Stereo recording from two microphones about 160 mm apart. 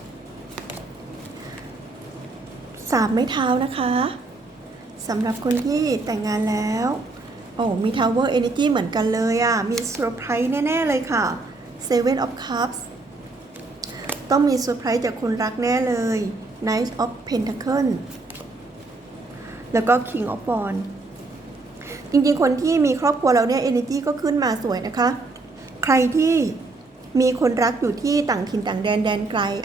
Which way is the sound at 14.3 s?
25° right (ahead or behind).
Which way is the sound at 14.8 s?
20° right (ahead or behind).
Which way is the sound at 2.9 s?
25° right (ahead or behind).